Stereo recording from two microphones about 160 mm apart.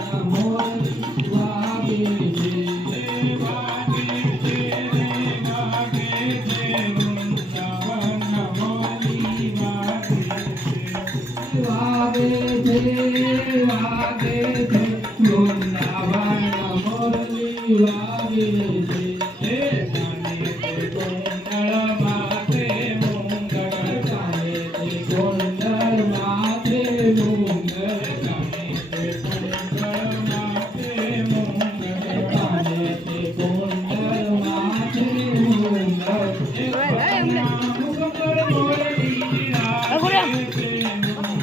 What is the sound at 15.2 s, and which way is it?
Music, 25° right (ahead or behind).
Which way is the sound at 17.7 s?
30° right (ahead or behind).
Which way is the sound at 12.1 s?
20° right (ahead or behind).